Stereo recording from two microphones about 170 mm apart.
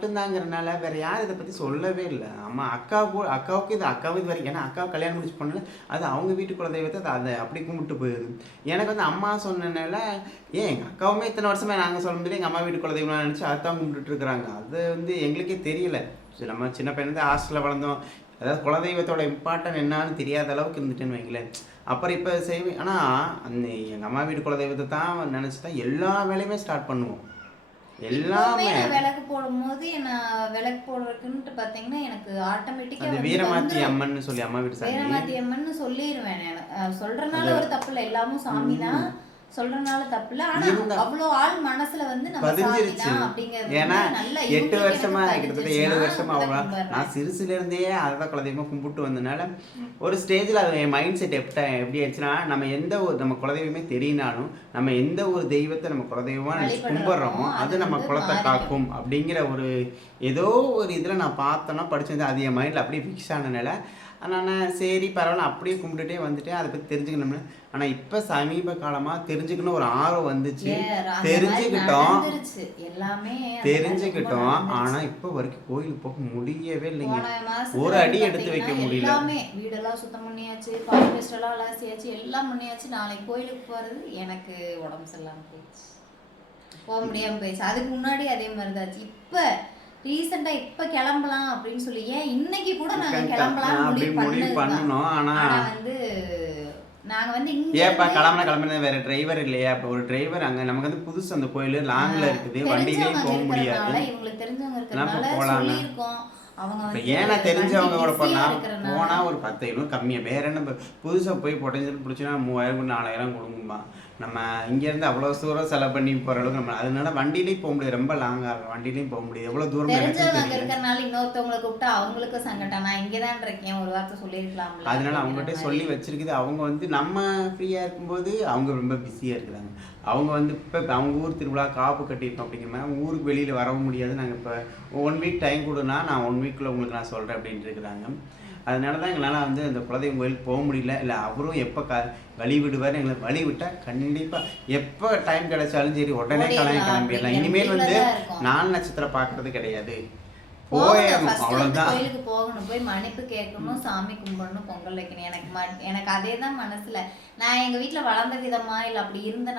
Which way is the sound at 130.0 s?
5° right (ahead or behind).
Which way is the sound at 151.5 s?
Centre (ahead or behind).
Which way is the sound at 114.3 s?
5° right (ahead or behind).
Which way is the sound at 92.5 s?
20° left (ahead or behind).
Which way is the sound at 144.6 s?
5° right (ahead or behind).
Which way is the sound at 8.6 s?
5° right (ahead or behind).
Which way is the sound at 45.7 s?
5° right (ahead or behind).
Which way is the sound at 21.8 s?
Centre (ahead or behind).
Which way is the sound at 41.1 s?
20° left (ahead or behind).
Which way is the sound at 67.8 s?
Centre (ahead or behind).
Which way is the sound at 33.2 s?
5° right (ahead or behind).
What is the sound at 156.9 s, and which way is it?
A woman's voice, 20° left (ahead or behind).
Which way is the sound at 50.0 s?
5° right (ahead or behind).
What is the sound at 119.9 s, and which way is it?
Speech, 20° left (ahead or behind).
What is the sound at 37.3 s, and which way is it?
A woman's voice, 20° left (ahead or behind).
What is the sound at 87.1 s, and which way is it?
A woman's voice, 25° left (ahead or behind).